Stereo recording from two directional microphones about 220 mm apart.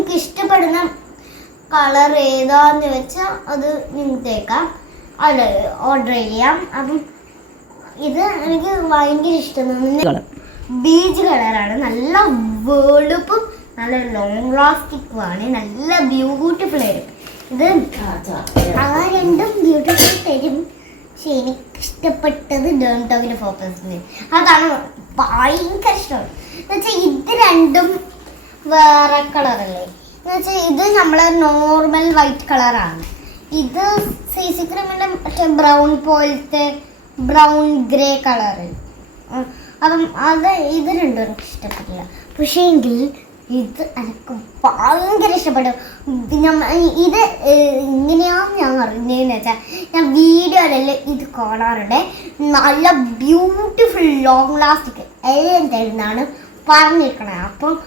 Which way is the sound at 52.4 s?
15° left (ahead or behind).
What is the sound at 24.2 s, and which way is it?
A child's voice, 10° left (ahead or behind).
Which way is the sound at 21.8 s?
10° left (ahead or behind).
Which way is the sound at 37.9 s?
15° left (ahead or behind).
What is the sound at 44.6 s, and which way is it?
A child's voice, 15° left (ahead or behind).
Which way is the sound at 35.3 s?
15° left (ahead or behind).